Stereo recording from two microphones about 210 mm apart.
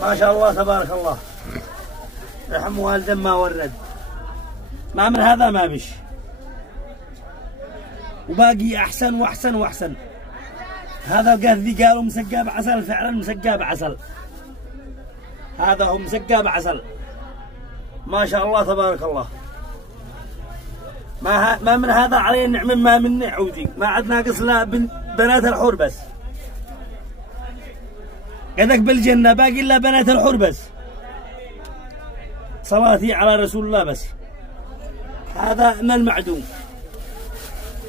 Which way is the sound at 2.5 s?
20° right (ahead or behind).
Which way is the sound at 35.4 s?
25° right (ahead or behind).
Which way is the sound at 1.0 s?
Centre (ahead or behind).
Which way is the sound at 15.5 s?
40° right (ahead or behind).